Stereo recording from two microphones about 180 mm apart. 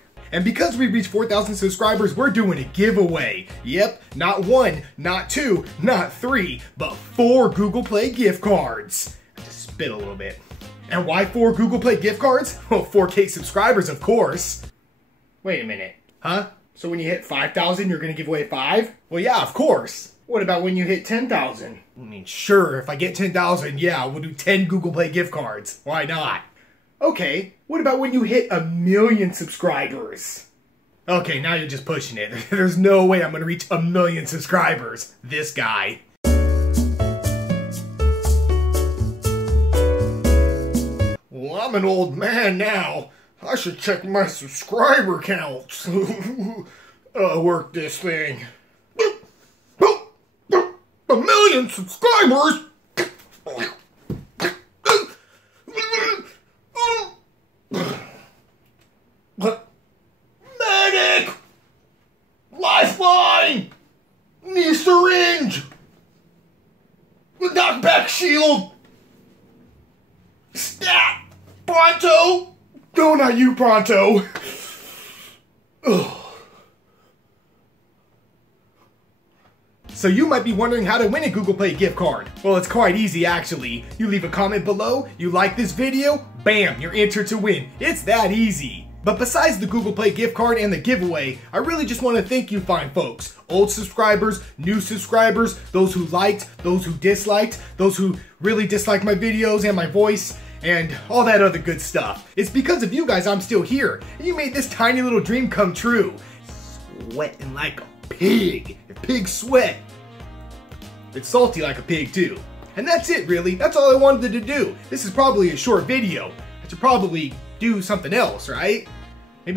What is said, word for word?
And because we reached four thousand subscribers, we're doing a giveaway. Yep, not one, not two, not three, but four Google Play gift cards. Just spit a little bit. And why four Google Play gift cards? Well, four K subscribers, of course. Wait a minute, huh? So when you hit five thousand, you're gonna give away five? Well, yeah, of course. What about when you hit ten thousand? I mean, sure, if I get ten thousand, yeah, we'll do ten Google Play gift cards. Why not? Okay, what about when you hit a million subscribers? Okay, now you're just pushing it. There's no way I'm gonna reach a million subscribers. This guy. Well, I'm an old man now. I should check my subscriber counts. uh, work this thing. A million subscribers? Medic! Lifeline! Knee syringe! Knockback shield! Stat! Pronto! No, not you, Pronto! Ugh. So you might be wondering how to win a Google Play gift card. Well, it's quite easy actually. You leave a comment below, you like this video, bam, you're entered to win. It's that easy. But besides the Google Play gift card and the giveaway, I really just want to thank you fine folks. Old subscribers, new subscribers, those who liked, those who disliked, those who really disliked my videos and my voice, and all that other good stuff. It's because of you guys I'm still here, and you made this tiny little dream come true. Sweating like a pig. Pig sweat. It's salty like a pig too. And that's it really. That's all I wanted to do. This is probably a short video. I should probably do something else, right?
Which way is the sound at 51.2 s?
Centre (ahead or behind).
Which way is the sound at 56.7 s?
Centre (ahead or behind).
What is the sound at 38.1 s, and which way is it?
Music, centre (ahead or behind).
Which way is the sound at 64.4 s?
5° right (ahead or behind).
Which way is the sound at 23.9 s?
Centre (ahead or behind).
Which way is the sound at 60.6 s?
5° right (ahead or behind).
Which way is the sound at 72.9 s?
5° right (ahead or behind).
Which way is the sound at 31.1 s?
5° right (ahead or behind).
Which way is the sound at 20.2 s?
10° right (ahead or behind).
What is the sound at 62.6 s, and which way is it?
Yell, 5° right (ahead or behind).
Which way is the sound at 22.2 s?
Centre (ahead or behind).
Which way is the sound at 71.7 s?
Centre (ahead or behind).